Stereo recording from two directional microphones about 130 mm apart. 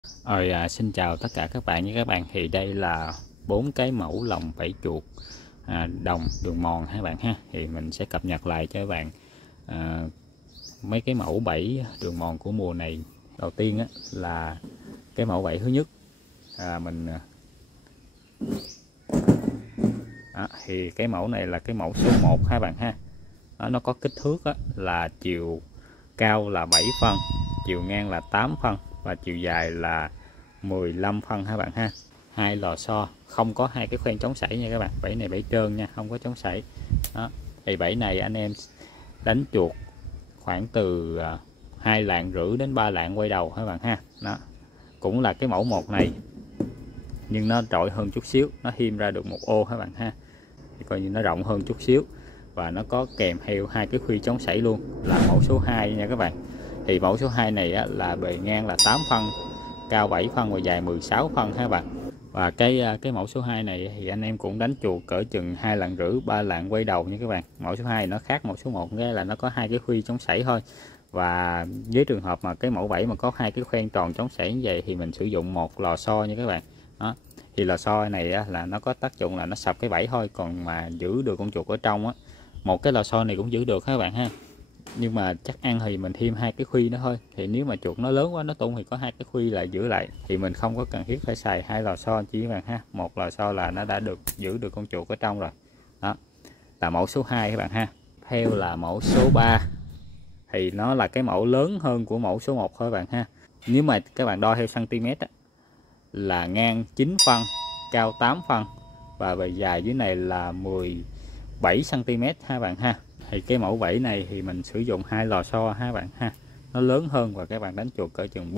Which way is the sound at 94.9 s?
20° left (ahead or behind).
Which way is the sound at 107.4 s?
Centre (ahead or behind).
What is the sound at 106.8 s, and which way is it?
Speech, 20° left (ahead or behind).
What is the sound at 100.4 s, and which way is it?
Speech, 20° left (ahead or behind).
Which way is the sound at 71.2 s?
30° left (ahead or behind).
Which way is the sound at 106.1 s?
35° left (ahead or behind).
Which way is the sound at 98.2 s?
30° left (ahead or behind).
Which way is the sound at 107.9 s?
25° left (ahead or behind).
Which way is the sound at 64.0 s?
25° left (ahead or behind).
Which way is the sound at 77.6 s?
25° left (ahead or behind).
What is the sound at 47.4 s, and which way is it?
Speech, 20° left (ahead or behind).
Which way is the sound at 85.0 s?
35° left (ahead or behind).